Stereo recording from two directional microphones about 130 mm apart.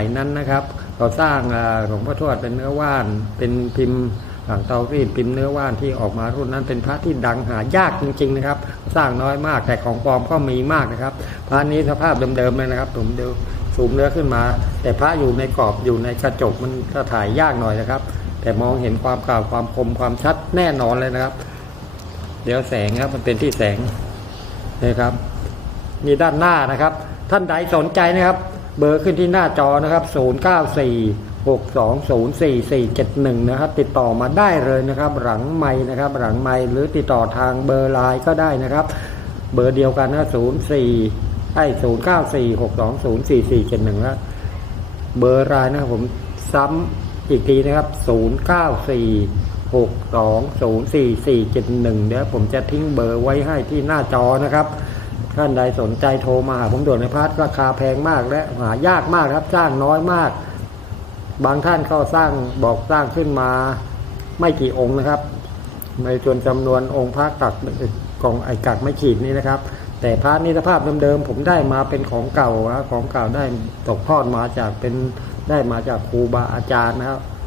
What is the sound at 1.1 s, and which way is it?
Speech, 15° right (ahead or behind).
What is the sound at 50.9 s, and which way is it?
Speech, 15° right (ahead or behind).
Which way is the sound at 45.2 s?
5° right (ahead or behind).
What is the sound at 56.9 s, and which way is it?
Speech, 10° right (ahead or behind).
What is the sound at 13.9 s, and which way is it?
A man's voice, centre (ahead or behind).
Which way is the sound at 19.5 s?
Centre (ahead or behind).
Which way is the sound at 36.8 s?
15° right (ahead or behind).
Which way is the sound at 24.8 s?
Centre (ahead or behind).